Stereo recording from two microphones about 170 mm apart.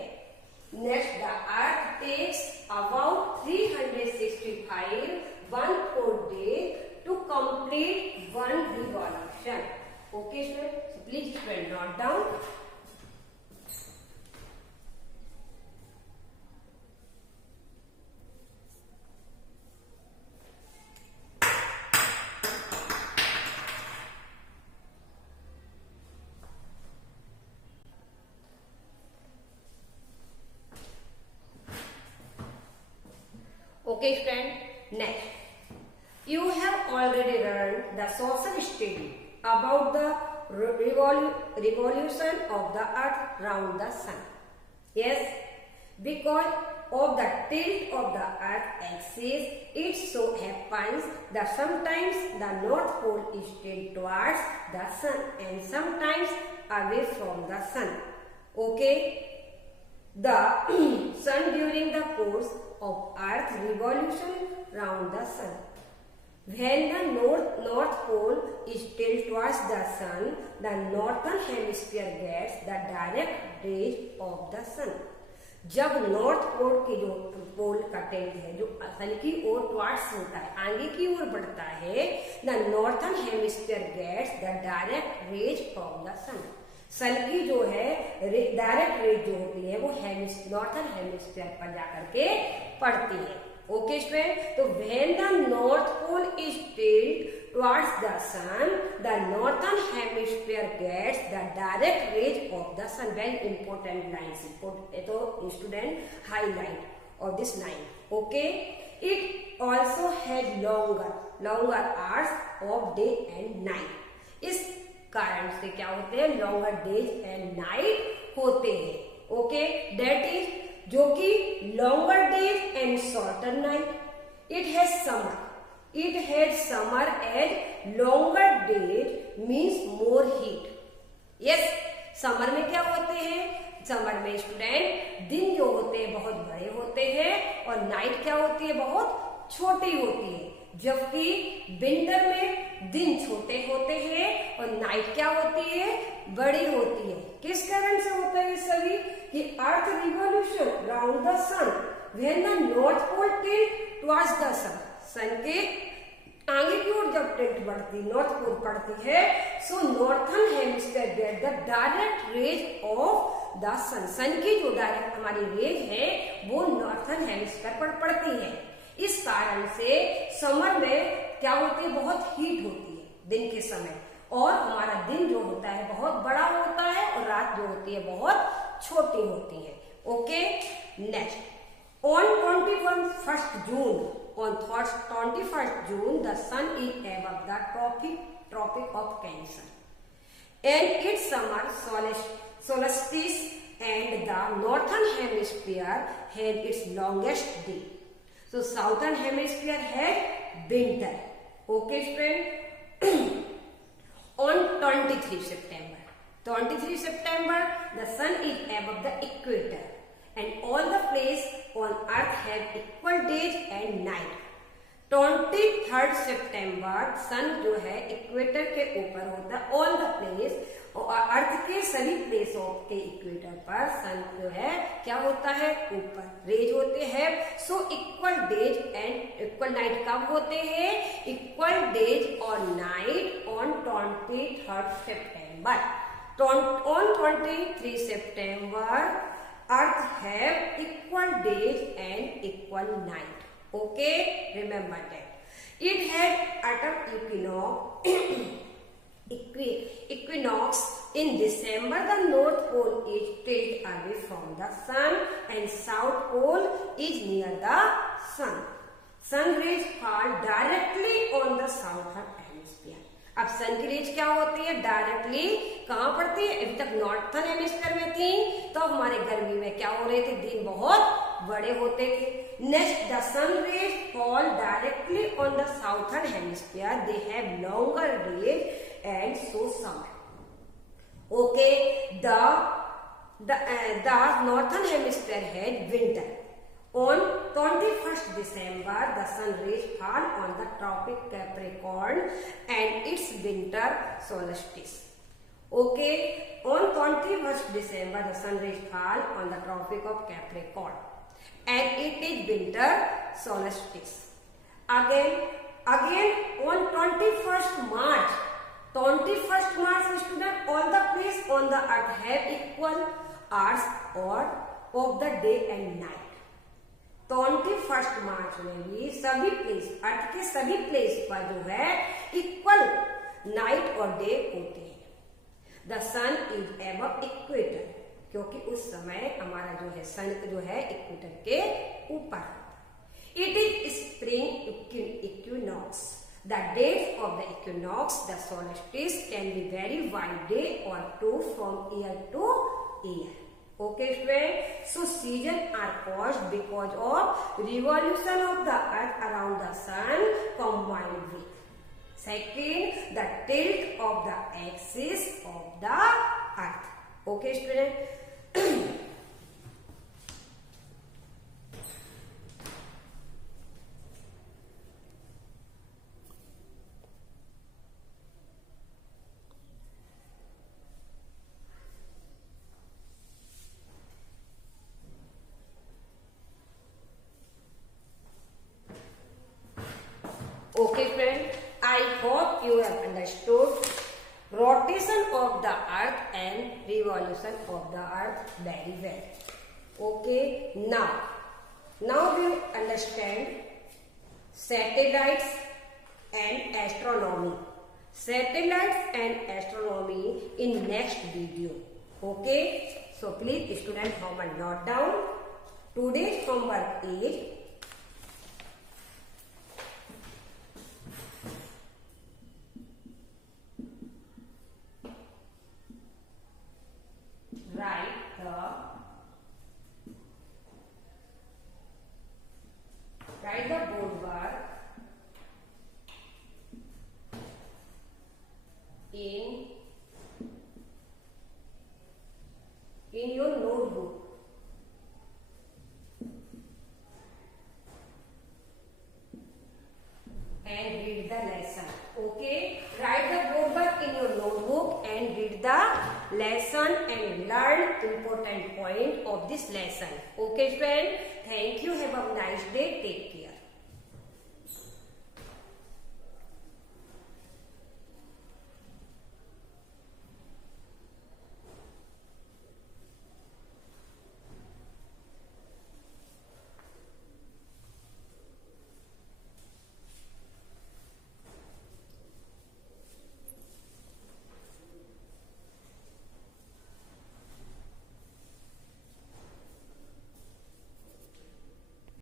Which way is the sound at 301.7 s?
Centre (ahead or behind).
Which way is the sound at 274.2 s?
10° left (ahead or behind).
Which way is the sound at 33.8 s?
Centre (ahead or behind).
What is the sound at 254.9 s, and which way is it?
A woman's voice, 15° left (ahead or behind).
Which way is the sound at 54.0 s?
10° left (ahead or behind).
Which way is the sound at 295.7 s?
10° left (ahead or behind).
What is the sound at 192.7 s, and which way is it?
A woman's voice, 15° left (ahead or behind).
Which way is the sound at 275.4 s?
5° left (ahead or behind).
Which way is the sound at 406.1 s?
20° left (ahead or behind).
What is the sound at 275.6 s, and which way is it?
A woman's voice, centre (ahead or behind).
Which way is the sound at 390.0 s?
20° left (ahead or behind).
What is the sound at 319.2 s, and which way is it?
A woman's voice, 15° left (ahead or behind).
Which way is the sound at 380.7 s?
5° right (ahead or behind).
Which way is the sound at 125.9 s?
10° left (ahead or behind).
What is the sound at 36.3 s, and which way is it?
A woman's voice, centre (ahead or behind).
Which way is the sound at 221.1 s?
10° left (ahead or behind).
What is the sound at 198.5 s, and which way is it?
A woman's voice, centre (ahead or behind).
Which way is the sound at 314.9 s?
10° left (ahead or behind).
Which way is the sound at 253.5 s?
15° left (ahead or behind).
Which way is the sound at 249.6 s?
10° left (ahead or behind).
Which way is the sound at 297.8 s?
15° left (ahead or behind).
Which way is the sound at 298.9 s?
15° left (ahead or behind).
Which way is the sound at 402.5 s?
20° left (ahead or behind).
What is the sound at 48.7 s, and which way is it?
A woman's voice, 10° left (ahead or behind).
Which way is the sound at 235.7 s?
10° left (ahead or behind).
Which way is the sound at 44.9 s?
10° left (ahead or behind).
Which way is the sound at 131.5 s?
Centre (ahead or behind).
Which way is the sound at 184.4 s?
Centre (ahead or behind).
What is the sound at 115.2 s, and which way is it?
A woman's voice, centre (ahead or behind).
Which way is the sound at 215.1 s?
Centre (ahead or behind).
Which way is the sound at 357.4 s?
Centre (ahead or behind).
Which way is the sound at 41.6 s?
Centre (ahead or behind).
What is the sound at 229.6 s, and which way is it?
A woman's voice, centre (ahead or behind).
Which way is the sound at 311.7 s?
10° left (ahead or behind).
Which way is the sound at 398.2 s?
Centre (ahead or behind).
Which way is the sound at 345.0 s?
10° left (ahead or behind).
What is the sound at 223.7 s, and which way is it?
A woman's voice, 10° left (ahead or behind).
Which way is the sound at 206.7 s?
Centre (ahead or behind).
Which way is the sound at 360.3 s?
5° right (ahead or behind).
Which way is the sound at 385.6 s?
Centre (ahead or behind).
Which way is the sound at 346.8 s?
Centre (ahead or behind).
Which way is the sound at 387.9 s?
15° left (ahead or behind).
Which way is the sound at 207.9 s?
10° left (ahead or behind).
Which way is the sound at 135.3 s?
10° left (ahead or behind).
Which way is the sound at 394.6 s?
20° left (ahead or behind).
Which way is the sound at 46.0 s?
10° left (ahead or behind).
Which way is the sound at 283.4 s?
10° left (ahead or behind).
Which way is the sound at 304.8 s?
10° left (ahead or behind).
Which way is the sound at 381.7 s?
15° left (ahead or behind).